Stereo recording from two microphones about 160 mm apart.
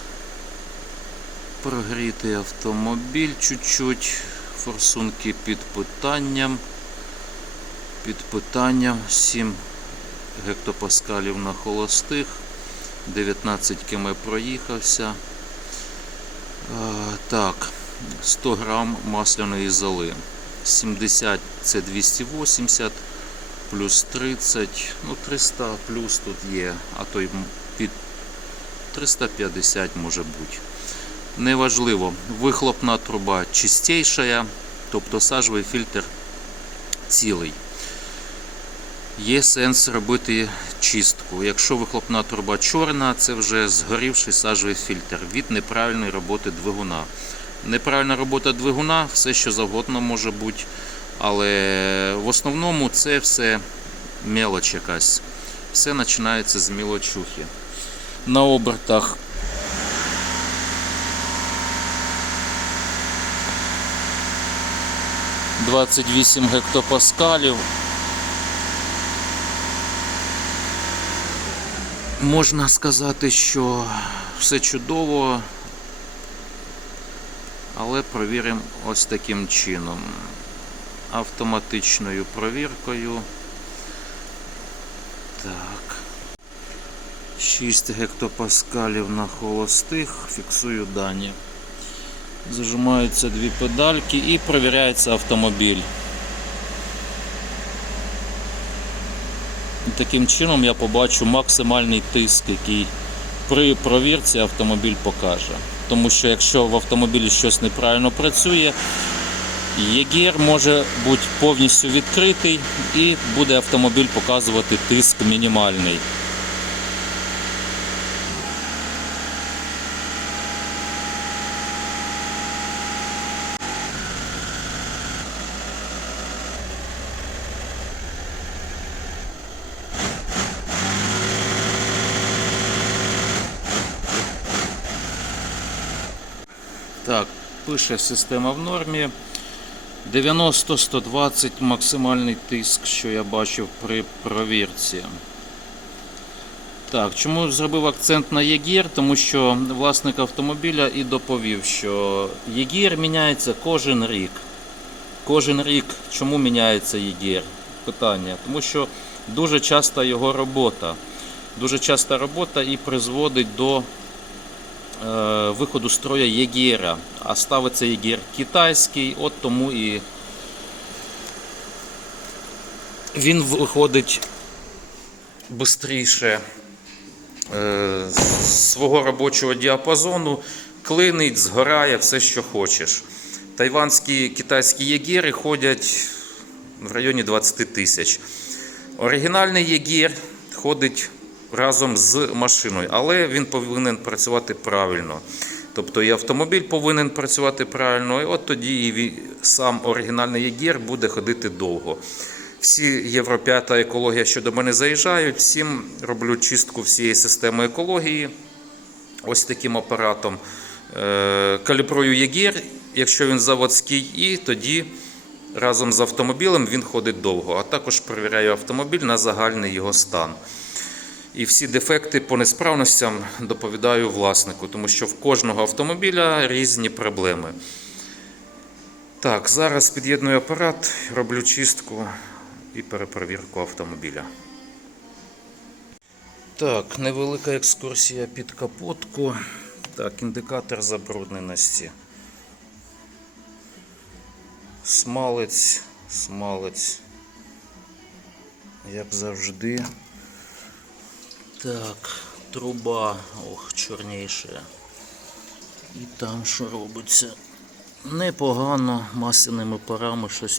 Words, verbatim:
Прогрітий автомобіль чуть-чуть, форсунки під питанням, під питанням, сім гектопаскалів на холостих, дев'ятнадцять кілометрів проїхався. Так, сто грам масляної золи, сімдесят це двісті вісімдесят, плюс тридцять, ну триста плюс тут є, а то й під триста п'ятдесят може бути. Неважливо, вихлопна труба чистіша, тобто сажовий фільтр цілий. Є сенс робити чистку. Якщо вихлопна труба чорна, це вже згорівший сажовий фільтр від неправильної роботи двигуна. Неправильна робота двигуна, все що завгодно може бути, але в основному це все мелоч якась. Все починається з мілочухи. На обертах двадцять вісім гектопаскалів. Можна сказати, що все чудово, але провіримо ось таким чином. Автоматичною провіркою. Так. шість гектопаскалів на холостих. Фіксую дані. Зажимаються дві педальки і провіряється автомобіль. Таким чином я побачу максимальний тиск, який при провірці автомобіль покаже. Тому що якщо в автомобілі щось неправильно працює, і гі ар може бути повністю відкритий і буде автомобіль показувати тиск мінімальний. Так, пише система в нормі. дев'яносто - сто двадцять максимальний тиск, що я бачив при провірці. Так, чому зробив акцент на і гі ар? Тому що власник автомобіля і доповів, що і гі ар міняється кожен рік. Кожен рік чому міняється і гі ар? Питання. Тому що дуже часто його робота. Дуже часто робота і призводить до виходу з строя і гі ар, а ставиться і гі ар китайський, от тому і він виходить швидше з свого робочого діапазону, клинить, згорає, все що хочеш. Тайванські китайські і гі ар ходять в районі двадцять тисяч. Оригінальний і гі ар ходить разом з машиною, але він повинен працювати правильно. Тобто і автомобіль повинен працювати правильно, і от тоді і сам оригінальний і гі ар буде ходити довго. Всі Євро п'ять екологія, що до мене заїжджають, всім роблю чистку всієї системи екології ось таким апаратом. Калібрую і гі ар, якщо він заводський, і тоді разом з автомобілем він ходить довго. А також перевіряю автомобіль на загальний його стан. І всі дефекти по несправностям доповідаю власнику, тому що в кожного автомобіля різні проблеми. Так, зараз під'єдную апарат, роблю чистку і перепровірку автомобіля. Так, невелика екскурсія під капотку. Так, індикатор забрудненості. Смалець, смалець, як завжди. Так, труба, ох, чорніша. І там що робиться? Непогано, масляними парами щось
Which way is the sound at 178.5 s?
10° left (ahead or behind).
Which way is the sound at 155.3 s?
Centre (ahead or behind).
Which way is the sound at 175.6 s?
5° left (ahead or behind).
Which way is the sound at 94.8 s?
45° left (ahead or behind).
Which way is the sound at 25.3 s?
20° left (ahead or behind).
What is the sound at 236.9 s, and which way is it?
Speech, 5° left (ahead or behind).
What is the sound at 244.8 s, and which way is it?
Speech, 10° left (ahead or behind).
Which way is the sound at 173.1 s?
60° left (ahead or behind).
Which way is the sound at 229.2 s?
10° left (ahead or behind).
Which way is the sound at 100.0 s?
45° left (ahead or behind).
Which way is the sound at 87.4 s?
30° left (ahead or behind).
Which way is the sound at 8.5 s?
Centre (ahead or behind).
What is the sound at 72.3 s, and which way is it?
Speech, 5° left (ahead or behind).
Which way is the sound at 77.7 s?
5° left (ahead or behind).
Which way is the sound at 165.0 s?
5° left (ahead or behind).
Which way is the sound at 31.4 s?
Centre (ahead or behind).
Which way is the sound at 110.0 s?
40° left (ahead or behind).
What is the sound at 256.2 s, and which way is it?
Speech, 5° right (ahead or behind).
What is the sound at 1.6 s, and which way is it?
Speech, centre (ahead or behind).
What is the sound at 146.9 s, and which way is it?
A man's voice, 10° left (ahead or behind).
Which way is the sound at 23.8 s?
Centre (ahead or behind).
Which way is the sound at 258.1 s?
15° left (ahead or behind).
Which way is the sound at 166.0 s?
5° left (ahead or behind).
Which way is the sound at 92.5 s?
35° left (ahead or behind).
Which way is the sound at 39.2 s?
5° left (ahead or behind).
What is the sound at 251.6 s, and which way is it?
Speech, 5° left (ahead or behind).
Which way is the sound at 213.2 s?
10° left (ahead or behind).